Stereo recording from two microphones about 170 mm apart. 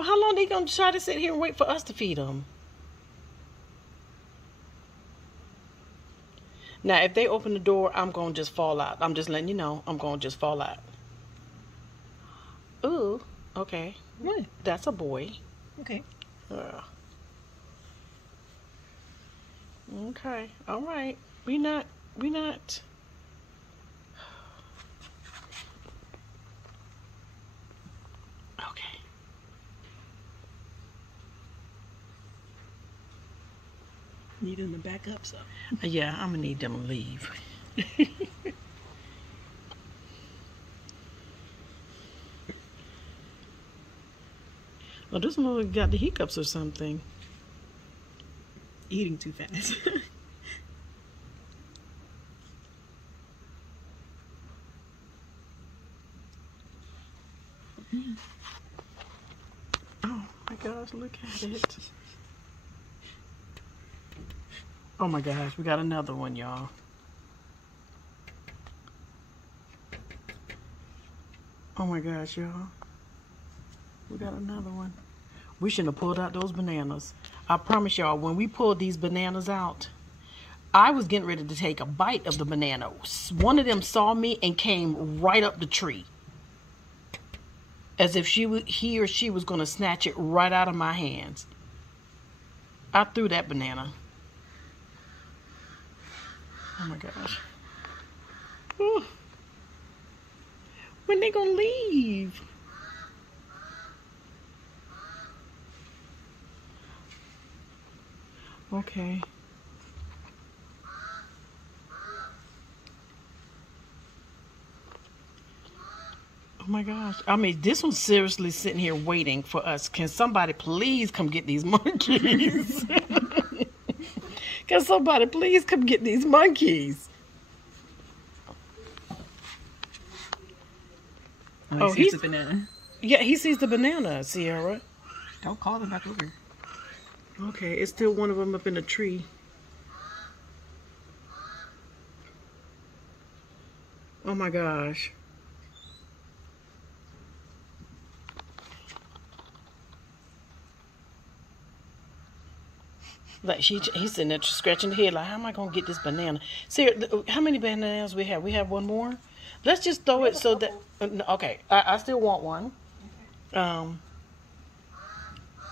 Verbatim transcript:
How long are they going to try to sit here and wait for us to feed them? Now, if they open the door, I'm going to just fall out. I'm just letting you know. I'm going to just fall out. Ooh, okay. What? That's a boy. Okay. Uh, okay. All right. We not, we not. Okay. Need them to back up, so. Yeah, I'm gonna need them to leave. Oh, this one got the hiccups or something. Eating too fast. Oh my gosh, look at it. Oh my gosh, we got another one, y'all. Oh my gosh, y'all. We got another one. We shouldn't have pulled out those bananas. I promise y'all, when we pulled these bananas out, I was getting ready to take a bite of the banana. One of them saw me and came right up the tree. As if she was, he or she was going to snatch it right out of my hands. I threw that banana. Oh my gosh. Ooh. When they gonna leave? Okay. Oh my gosh. I mean, this one's seriously sitting here waiting for us. Can somebody please come get these monkeys? Can somebody please come get these monkeys? Oh, he oh, sees he's, the banana. Yeah, he sees the banana, Sierra. Don't call them back over. Okay, it's still one of them up in the tree. Oh my gosh. Like she, he's sitting there scratching the head like, how am I gonna get this banana? See, how many bananas we have? We have one more. Let's just throw it so that. Okay, I, I still want one. Um.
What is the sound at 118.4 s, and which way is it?
Speech, centre (ahead or behind).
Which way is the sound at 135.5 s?
45° left (ahead or behind).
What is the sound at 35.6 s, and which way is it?
Speech, 5° left (ahead or behind).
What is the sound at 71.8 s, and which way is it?
Speech, 5° left (ahead or behind).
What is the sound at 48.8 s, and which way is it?
Speech, 40° left (ahead or behind).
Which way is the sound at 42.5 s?
40° left (ahead or behind).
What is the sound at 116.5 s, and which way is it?
Speech, centre (ahead or behind).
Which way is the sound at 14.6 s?
Centre (ahead or behind).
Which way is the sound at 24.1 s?
Centre (ahead or behind).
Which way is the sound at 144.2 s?
5° left (ahead or behind).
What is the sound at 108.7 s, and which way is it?
Speech, 10° left (ahead or behind).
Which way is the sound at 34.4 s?
35° left (ahead or behind).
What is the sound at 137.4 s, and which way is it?
Speech, 5° left (ahead or behind).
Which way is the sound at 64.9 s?
Centre (ahead or behind).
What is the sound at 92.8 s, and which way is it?
Speech, 5° left (ahead or behind).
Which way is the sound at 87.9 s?
Centre (ahead or behind).